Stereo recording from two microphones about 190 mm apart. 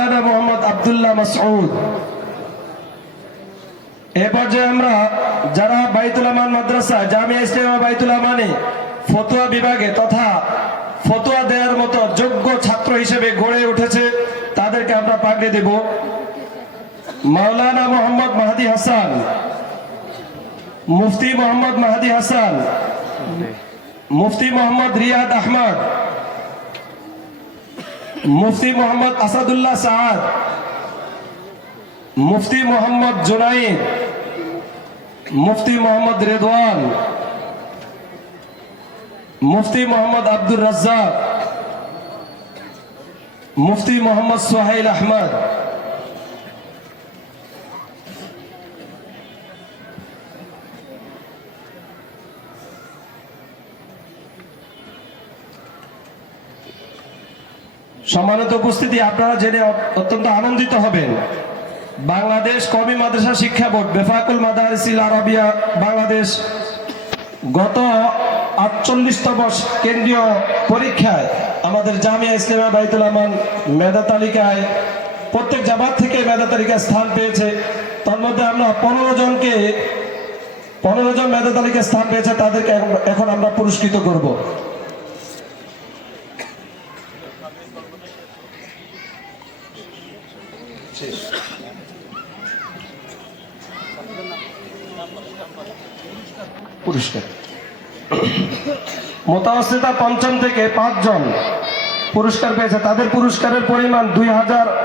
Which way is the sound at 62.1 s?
45° left (ahead or behind).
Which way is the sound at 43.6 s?
40° left (ahead or behind).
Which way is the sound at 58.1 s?
45° left (ahead or behind).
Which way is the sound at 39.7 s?
45° left (ahead or behind).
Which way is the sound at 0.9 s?
45° left (ahead or behind).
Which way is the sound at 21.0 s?
45° left (ahead or behind).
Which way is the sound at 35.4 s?
40° left (ahead or behind).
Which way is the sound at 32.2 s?
45° left (ahead or behind).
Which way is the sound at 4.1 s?
45° left (ahead or behind).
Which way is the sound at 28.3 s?
40° left (ahead or behind).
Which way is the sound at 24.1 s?
45° left (ahead or behind).